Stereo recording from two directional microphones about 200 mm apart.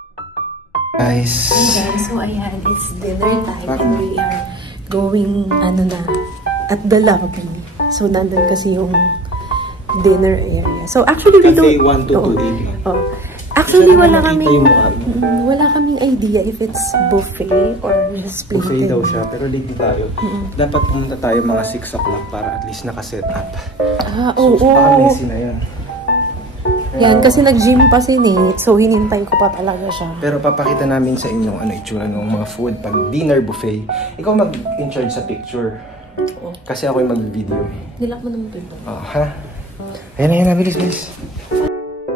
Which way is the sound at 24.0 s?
20° right (ahead or behind).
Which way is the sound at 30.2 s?
Centre (ahead or behind).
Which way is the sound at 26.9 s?
20° right (ahead or behind).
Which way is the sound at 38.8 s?
Centre (ahead or behind).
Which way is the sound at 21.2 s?
10° left (ahead or behind).